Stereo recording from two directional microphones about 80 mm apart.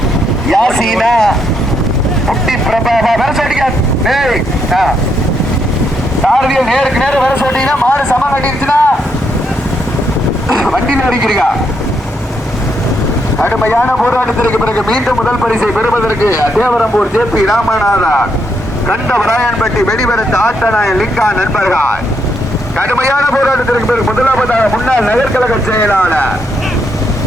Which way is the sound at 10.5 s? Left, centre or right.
Centre.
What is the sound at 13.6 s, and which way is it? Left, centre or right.
Speech, left.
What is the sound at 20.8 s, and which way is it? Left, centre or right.
Speech, centre.